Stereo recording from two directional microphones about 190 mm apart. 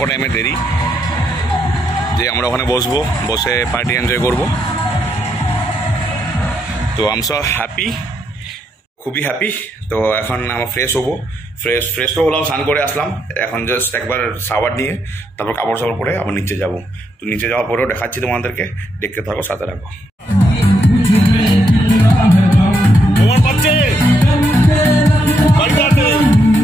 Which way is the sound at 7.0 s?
20° left (ahead or behind).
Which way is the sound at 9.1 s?
10° left (ahead or behind).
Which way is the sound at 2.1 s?
15° left (ahead or behind).